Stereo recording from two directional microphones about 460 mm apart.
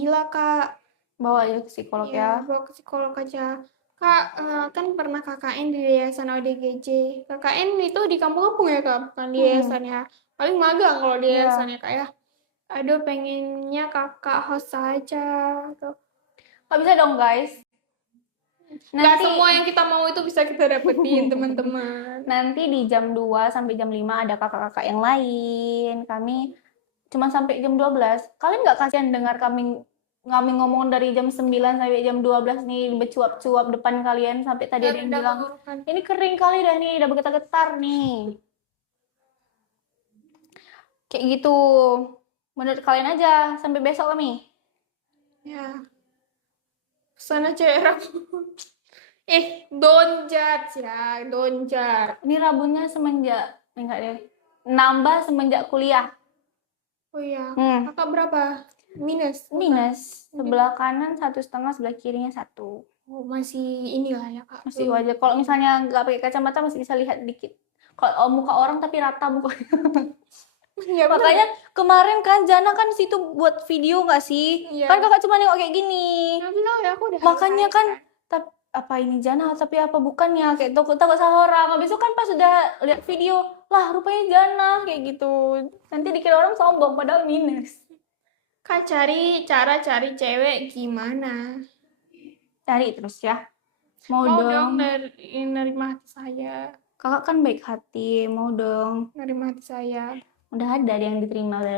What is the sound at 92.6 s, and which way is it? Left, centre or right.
Speech, left.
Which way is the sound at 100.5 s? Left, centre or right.
Left.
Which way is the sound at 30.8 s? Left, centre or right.
Left.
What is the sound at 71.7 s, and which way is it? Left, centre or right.
A woman's voice, left.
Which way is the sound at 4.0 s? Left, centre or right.
Right.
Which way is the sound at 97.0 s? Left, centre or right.
Left.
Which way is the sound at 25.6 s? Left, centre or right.
Left.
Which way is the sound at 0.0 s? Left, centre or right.
Right.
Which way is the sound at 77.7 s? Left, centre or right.
Left.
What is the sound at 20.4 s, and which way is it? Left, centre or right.
A woman's voice, centre.